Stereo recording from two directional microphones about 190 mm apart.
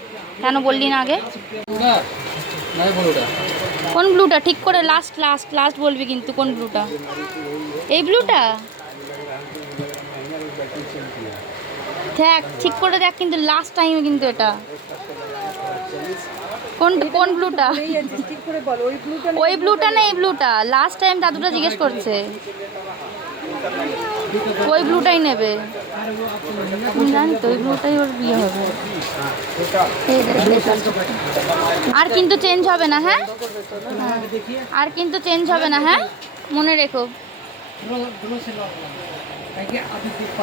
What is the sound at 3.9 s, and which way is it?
A woman's voice, 25° right (ahead or behind).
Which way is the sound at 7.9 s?
40° right (ahead or behind).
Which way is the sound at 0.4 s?
Centre (ahead or behind).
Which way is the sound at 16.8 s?
25° right (ahead or behind).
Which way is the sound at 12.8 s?
35° right (ahead or behind).